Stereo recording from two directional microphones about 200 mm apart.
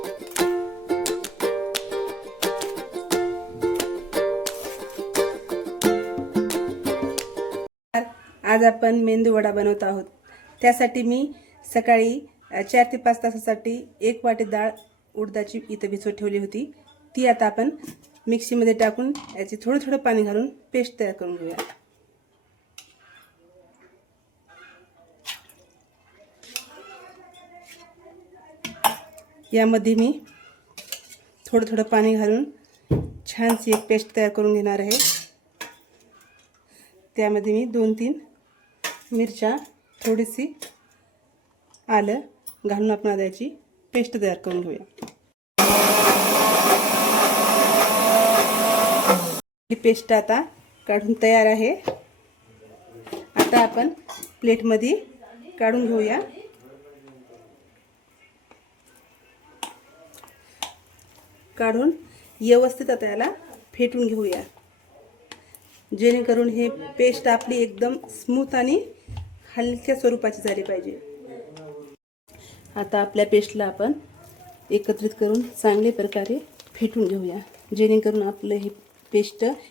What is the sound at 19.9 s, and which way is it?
A woman's voice, 50° right (ahead or behind).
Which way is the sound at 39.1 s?
55° right (ahead or behind).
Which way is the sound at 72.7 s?
30° left (ahead or behind).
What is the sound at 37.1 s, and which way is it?
A woman's voice, 40° right (ahead or behind).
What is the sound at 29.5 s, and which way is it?
A woman's voice, 45° right (ahead or behind).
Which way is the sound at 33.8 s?
45° right (ahead or behind).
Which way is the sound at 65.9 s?
55° left (ahead or behind).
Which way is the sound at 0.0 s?
Centre (ahead or behind).